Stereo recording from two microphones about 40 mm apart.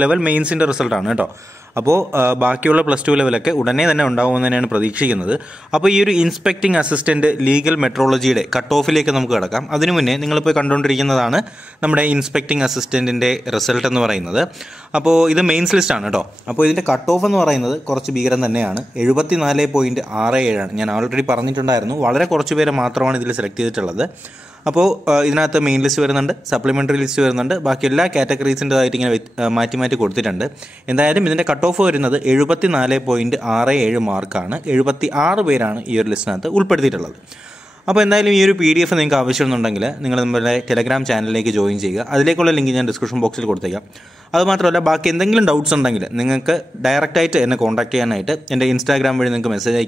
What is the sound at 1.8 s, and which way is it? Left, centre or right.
A man's voice, right.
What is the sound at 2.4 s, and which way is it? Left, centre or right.
Speech, right.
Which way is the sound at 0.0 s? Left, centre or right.
Right.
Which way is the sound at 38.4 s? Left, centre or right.
Centre.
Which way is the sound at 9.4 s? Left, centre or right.
Centre.